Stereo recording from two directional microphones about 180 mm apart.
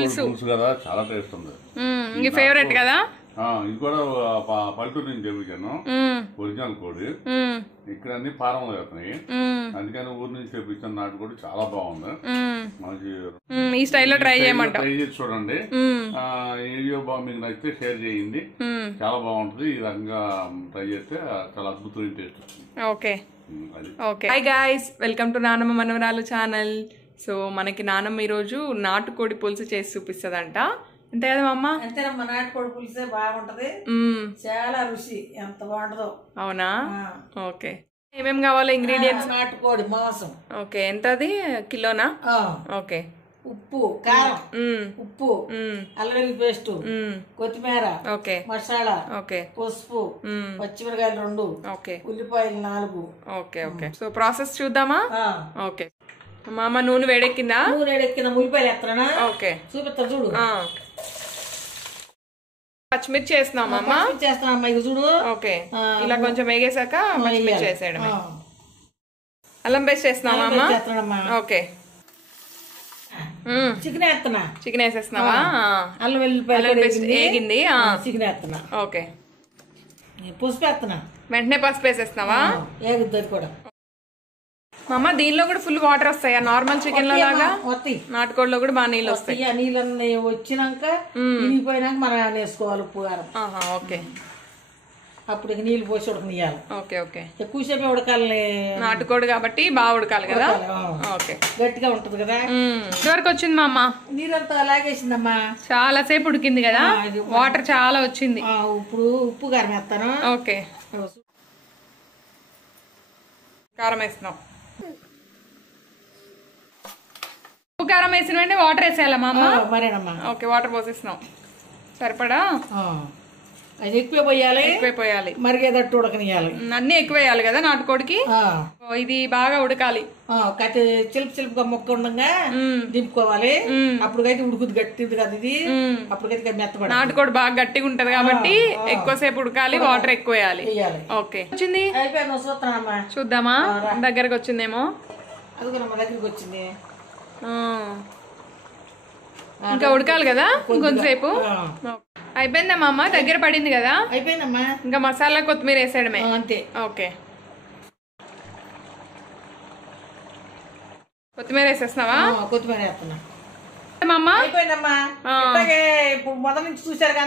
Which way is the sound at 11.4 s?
20° left (ahead or behind).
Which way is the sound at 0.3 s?
40° left (ahead or behind).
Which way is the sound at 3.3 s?
10° left (ahead or behind).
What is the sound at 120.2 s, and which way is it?
Speech, 5° right (ahead or behind).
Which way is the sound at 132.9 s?
45° right (ahead or behind).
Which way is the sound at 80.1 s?
45° right (ahead or behind).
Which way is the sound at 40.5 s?
5° right (ahead or behind).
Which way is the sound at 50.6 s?
25° right (ahead or behind).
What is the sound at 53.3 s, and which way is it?
A woman's voice, 5° right (ahead or behind).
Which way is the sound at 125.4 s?
50° right (ahead or behind).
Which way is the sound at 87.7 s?
25° right (ahead or behind).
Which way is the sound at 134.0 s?
45° right (ahead or behind).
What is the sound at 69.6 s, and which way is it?
A woman's voice, centre (ahead or behind).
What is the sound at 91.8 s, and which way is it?
Speech, 25° right (ahead or behind).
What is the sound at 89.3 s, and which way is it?
Speech, 25° right (ahead or behind).